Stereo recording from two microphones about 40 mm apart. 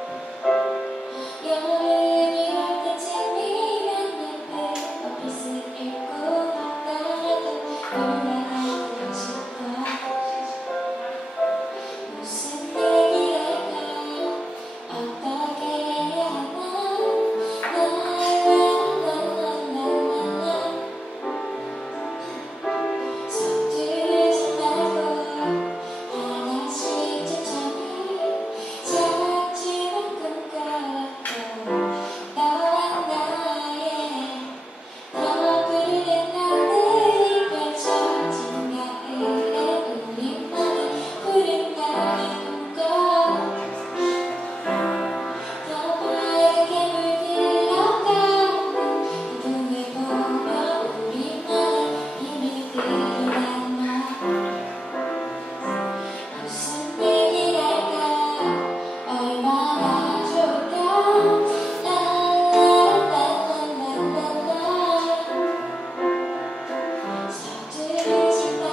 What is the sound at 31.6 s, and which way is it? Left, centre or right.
Music, centre.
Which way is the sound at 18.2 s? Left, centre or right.
Centre.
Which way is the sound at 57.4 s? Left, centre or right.
Centre.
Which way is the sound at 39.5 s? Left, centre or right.
Centre.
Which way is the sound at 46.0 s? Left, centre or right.
Centre.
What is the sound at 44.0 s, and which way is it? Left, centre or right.
Music, centre.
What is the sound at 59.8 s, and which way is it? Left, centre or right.
Music, centre.